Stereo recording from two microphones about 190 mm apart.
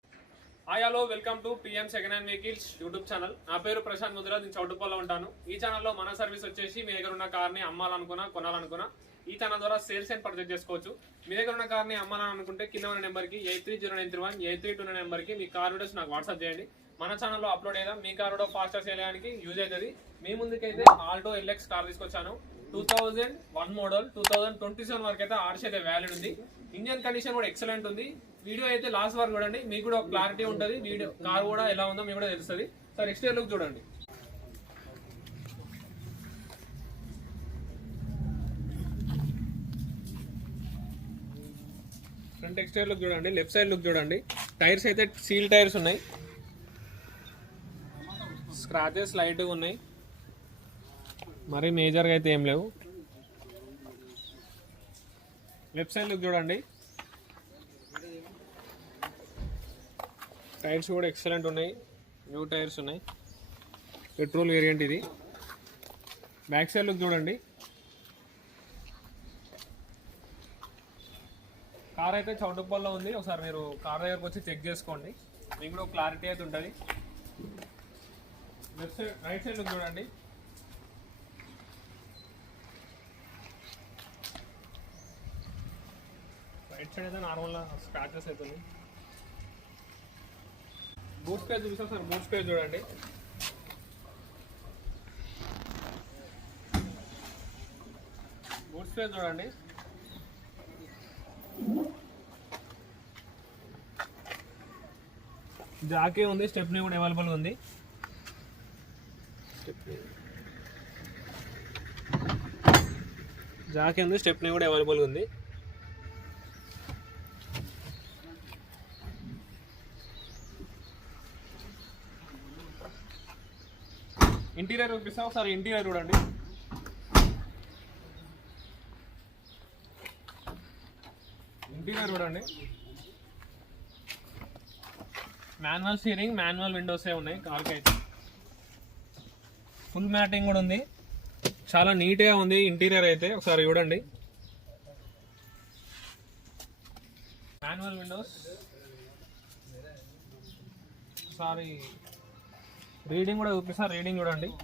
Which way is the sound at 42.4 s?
40° right (ahead or behind).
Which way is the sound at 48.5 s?
20° right (ahead or behind).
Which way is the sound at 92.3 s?
50° right (ahead or behind).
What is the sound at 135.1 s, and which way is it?
Speech, centre (ahead or behind).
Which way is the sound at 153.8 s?
5° right (ahead or behind).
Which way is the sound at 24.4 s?
15° left (ahead or behind).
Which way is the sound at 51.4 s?
40° right (ahead or behind).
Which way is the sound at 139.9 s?
65° right (ahead or behind).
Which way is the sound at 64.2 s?
45° right (ahead or behind).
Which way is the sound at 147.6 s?
20° right (ahead or behind).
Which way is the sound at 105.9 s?
40° right (ahead or behind).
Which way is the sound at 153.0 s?
25° right (ahead or behind).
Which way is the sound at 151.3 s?
30° right (ahead or behind).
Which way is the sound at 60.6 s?
45° right (ahead or behind).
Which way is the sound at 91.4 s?
35° right (ahead or behind).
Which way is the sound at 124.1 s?
Centre (ahead or behind).